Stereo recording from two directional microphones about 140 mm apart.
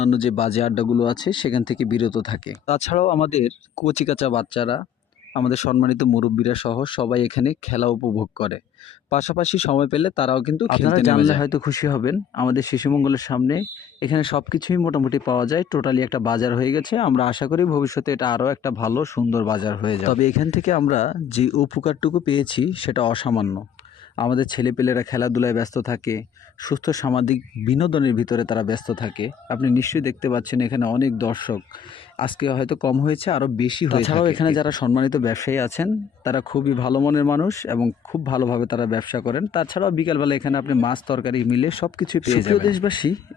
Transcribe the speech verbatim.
অন্যান্য যে বাজে আড্ডাগুলো আছে সেখান থেকে বিরত থাকে। তাছাড়াও আমাদের কচিকাঁচা বাচ্চারা, আমাদের সম্মানিত মুরব্বীরা সহ সবাই এখানে খেলা উপভোগ করে। পাশাপাশি সময় পেলে তারাও কিন্তু খেলতে জানলে হয়তো খুশি হবেন, আমাদের শিশু মঙ্গলের সামনে এখানে সব কিছুই মোটামুটি পাওয়া যায়। টোটালি একটা বাজার হয়ে গেছে। আমরা আশা করি ভবিষ্যতে এটা আরও একটা ভালো সুন্দর বাজার হয়ে যাবে। তবে এখান থেকে আমরা যে উপকারটুকু পেয়েছি সেটা অসামান্য। আমাদের ছেলেপেলেরা খেলাধুলায় ব্যস্ত থাকে, সুস্থ সামাজিক বিনোদনের ভিতরে তারা ব্যস্ত থাকে। আপনি নিশ্চয়ই দেখতে পাচ্ছেন এখানে অনেক দর্শক, আজকে হয়তো কম হয়েছে, আরও বেশি হয়েছে। তাছাড়াও এখানে যারা সম্মানিত ব্যবসায়ী আছেন তারা খুবই ভালো মনের মানুষ এবং খুব ভালোভাবে তারা ব্যবসা করেন। তাছাড়াও বিকালবেলা এখানে আপনি মাছ তরকারি মিলে সব কিছু পেয়ে যাবেন। দেশবাসী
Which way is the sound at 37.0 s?
20° left (ahead or behind).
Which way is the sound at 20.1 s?
60° left (ahead or behind).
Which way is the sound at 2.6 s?
50° left (ahead or behind).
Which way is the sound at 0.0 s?
45° left (ahead or behind).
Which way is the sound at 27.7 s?
40° left (ahead or behind).